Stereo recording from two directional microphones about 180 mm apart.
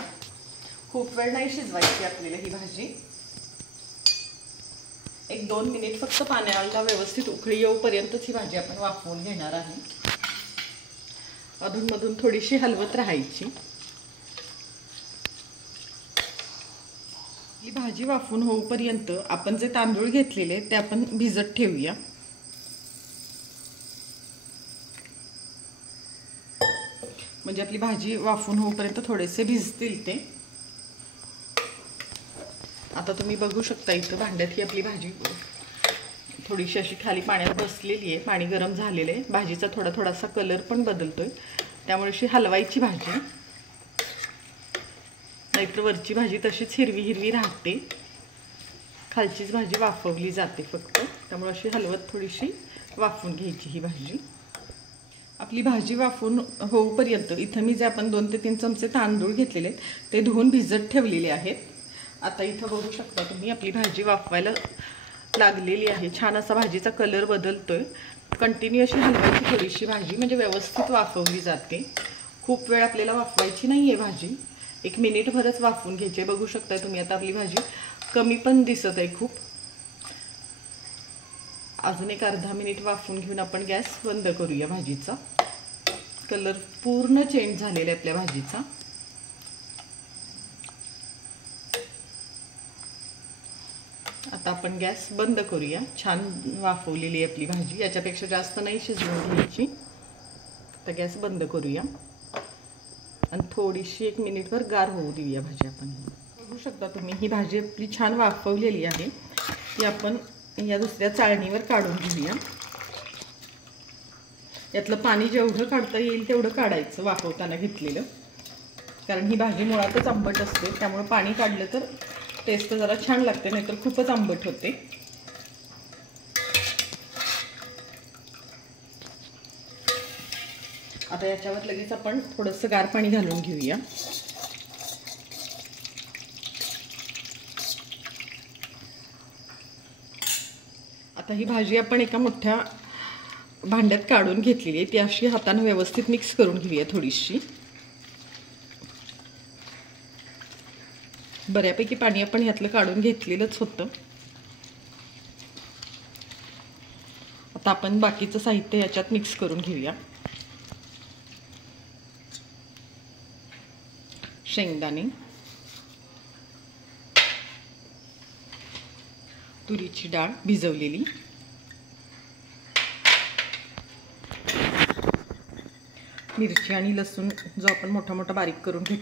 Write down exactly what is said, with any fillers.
खूप वेळ नाही शिजवायची आपल्याला ही भाजी. एक दोन मिनिट फक्त पाण्याला व्यवस्थित उकळी येऊपर्यंतच ही भाजी आपण वाफवून घेणार आहे. अधूनमधून थोडीशी हलवत राहायची. ही भाजी वाफवून होऊपर्यंत आपण जे तांदूळ घेतलेले ते आपण भिजत ठेवूया. म्हणजे आपली भाजी वाफवून होऊपर्यंत थोडेसे भिजतील ते. आता तुम्ही बघू शकता इथं भांड्यात ही आपली भाजी थोडीशी अशी खाली पाण्यात बसलेली आहे. पाणी गरम झालेलं आहे. भाजीचा थोडा थोडासा कलर पण बदलतोय. त्यामुळे अशी हलवायची भाजी, नाहीतर वरची भाजी तशीच हिरवी हिरवी राहते. खालचीच भाजी वाफवली जाते फक्त. त्यामुळे अशी हलवत थोडीशी वाफवून घ्यायची ही भाजी. आपली भाजी वाफवून होऊपर्यंत इथं मी जे आपण दोन ते तीन चमचे तांदूळ घेतलेले आहेत ते धुवून भिजत ठेवलेले आहेत. आता इथं बघू शकता तुम्ही आपली भाजी वाफवायला लागलेली आहे. छान असा भाजीचा कलर बदलतोय. कंटिन्यू अशी हलवायची थोडीशी भाजी, म्हणजे व्यवस्थित वाफवली जाते. खूप वेळ आपल्याला वाफवायची नाही आहे भाजी. एक मिनिटभरच वाफवून घ्यायची. बघू शकता तुम्ही आता आपली भाजी कमी पण दिसत आहे खूप. अजून एक अर्धा मिनिट वाफवून घेऊन आपण गॅस बंद करूया. भाजीचा कलर पूर्ण चेंज झालेला आहे आपल्या भाजीचा. आता आपण गॅस बंद करूया. छान वाफवलेली आहे आपली भाजी. याच्यापेक्षा जास्त नाही शिजवून घ्यायची. आता गॅस बंद करूया आणि थोडीशी एक मिनिटभर गार होऊ देऊया भाजी. आपण बघू शकता तुम्ही ही भाजी आपली छान वाफवलेली आहे. ती आपण या दुसऱ्या चाळणीवर काढून घेऊया. यातलं पाणी जेवढं काढता येईल तेवढं काढायचं वाफवताना घेतलेलं. कारण ही भाजी मुळातच आंबट असते. त्यामुळे पाणी काढलं तर टेस्ट जरा छान लागते, नाहीतर खूपच आंबट होते. आता याच्यावर लगेच आपण थोडंसं गार पाणी घालून घेऊया. आता ही भाजी आपण एका मोठ्या भांड्यात काढून घेतलेली आहे. ती अशी हाताने व्यवस्थित मिक्स करून घेऊया थोडीशी. बऱ्यापैकी पाणी आपण ह्यातलं काढून घेतलेलंच होतं. आता आपण बाकीचं साहित्य याच्यात मिक्स करून घेऊया. शेंगदाणे, तुरीची डाळ भिजवलेली, मिरची आणि लसूण जो आपण मोठा मोठा बारीक करून घेतला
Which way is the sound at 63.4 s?
50° right (ahead or behind).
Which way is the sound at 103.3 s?
35° right (ahead or behind).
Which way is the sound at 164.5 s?
35° right (ahead or behind).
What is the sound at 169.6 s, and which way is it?
A woman's voice, 35° right (ahead or behind).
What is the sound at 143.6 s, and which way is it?
Speech, 35° right (ahead or behind).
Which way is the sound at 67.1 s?
40° right (ahead or behind).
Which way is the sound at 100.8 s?
35° right (ahead or behind).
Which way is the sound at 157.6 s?
30° right (ahead or behind).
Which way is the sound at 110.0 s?
40° right (ahead or behind).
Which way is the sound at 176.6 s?
25° right (ahead or behind).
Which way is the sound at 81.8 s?
45° right (ahead or behind).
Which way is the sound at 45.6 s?
45° right (ahead or behind).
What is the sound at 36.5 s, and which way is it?
Speech, 45° right (ahead or behind).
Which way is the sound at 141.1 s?
45° right (ahead or behind).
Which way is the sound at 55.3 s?
35° right (ahead or behind).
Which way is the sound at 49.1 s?
40° right (ahead or behind).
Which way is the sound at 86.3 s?
40° right (ahead or behind).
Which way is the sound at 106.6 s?
40° right (ahead or behind).